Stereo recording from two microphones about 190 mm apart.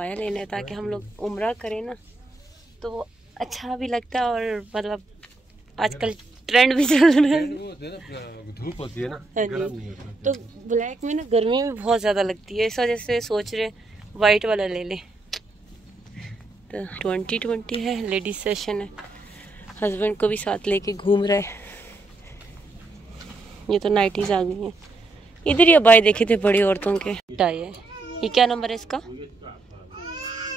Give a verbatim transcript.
आया लेने ताकि हम लोग उम्रा करें ना, तो अच्छा भी लगता है और मतलब आजकल ट्रेंड भी चल रहा है। धूप होती है ना, गर्म नहीं होता, तो ब्लैक में ना गर्मी भी बहुत ज़्यादा लगती है, इस वजह से सोच रहे वाइट वाला ले लें। तो ट्वेंटी ट्वेंटी है, लेडीज सेशन है, हस्बैंड को भी साथ लेके घूम रहा है। ये तो नाइटीज आ गई हैं। इधर ये बाई देखे थे बड़ी औरतों के टाई है। ये क्या नंबर है इसका?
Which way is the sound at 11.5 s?
15° right (ahead or behind).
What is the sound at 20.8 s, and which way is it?
Speech, 20° left (ahead or behind).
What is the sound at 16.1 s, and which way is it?
Speech, 5° left (ahead or behind).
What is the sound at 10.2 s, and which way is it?
Speech, 40° right (ahead or behind).